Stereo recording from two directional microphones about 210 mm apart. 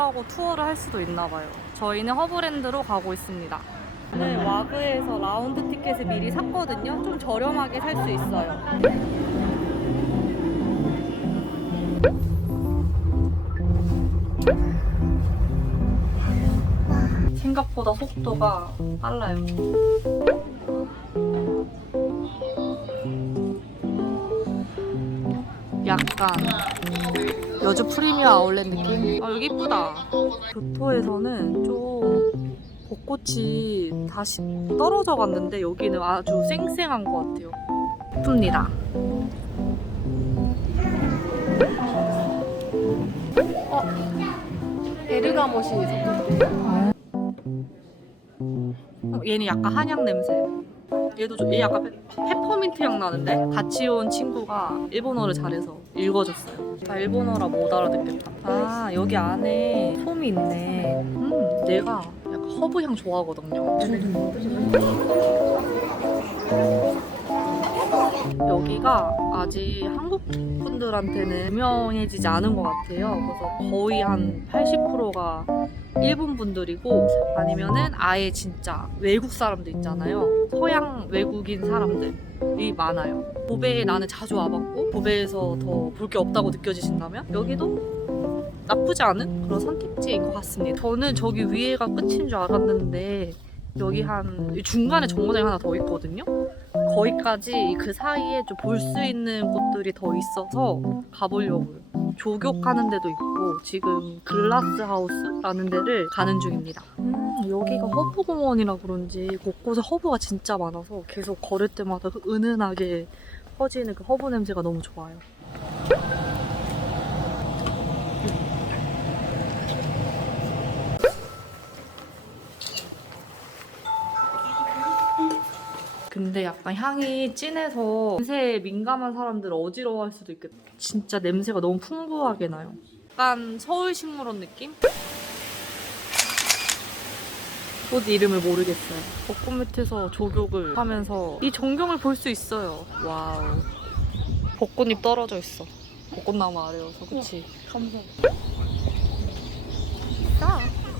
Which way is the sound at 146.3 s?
35° right (ahead or behind).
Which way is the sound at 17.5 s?
5° right (ahead or behind).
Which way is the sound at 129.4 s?
10° right (ahead or behind).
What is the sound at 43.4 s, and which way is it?
Speech, centre (ahead or behind).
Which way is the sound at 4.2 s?
10° left (ahead or behind).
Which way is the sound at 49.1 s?
5° left (ahead or behind).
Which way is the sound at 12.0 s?
Centre (ahead or behind).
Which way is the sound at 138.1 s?
5° right (ahead or behind).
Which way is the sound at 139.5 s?
5° right (ahead or behind).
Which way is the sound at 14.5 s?
Centre (ahead or behind).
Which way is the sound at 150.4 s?
10° right (ahead or behind).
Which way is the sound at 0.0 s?
15° right (ahead or behind).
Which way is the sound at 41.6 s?
Centre (ahead or behind).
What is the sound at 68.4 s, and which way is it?
Speech, 10° left (ahead or behind).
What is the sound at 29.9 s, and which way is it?
Speech, 35° left (ahead or behind).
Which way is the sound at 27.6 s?
15° right (ahead or behind).